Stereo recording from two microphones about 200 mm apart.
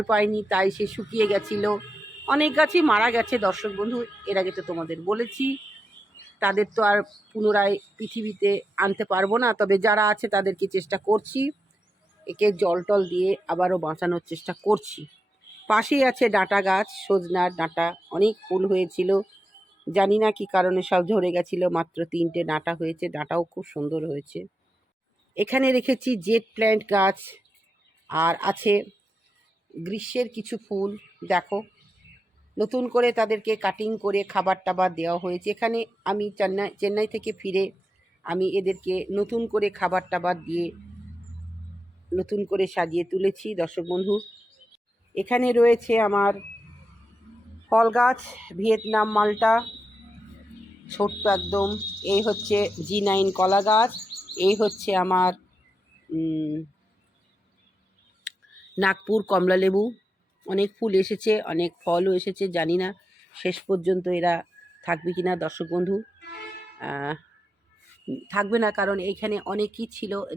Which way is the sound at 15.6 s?
5° right (ahead or behind).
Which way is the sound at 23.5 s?
5° right (ahead or behind).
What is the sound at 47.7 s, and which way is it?
Speech, 5° left (ahead or behind).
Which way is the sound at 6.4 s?
10° right (ahead or behind).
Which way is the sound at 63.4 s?
5° right (ahead or behind).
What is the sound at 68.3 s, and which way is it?
Speech, 15° right (ahead or behind).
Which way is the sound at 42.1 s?
Centre (ahead or behind).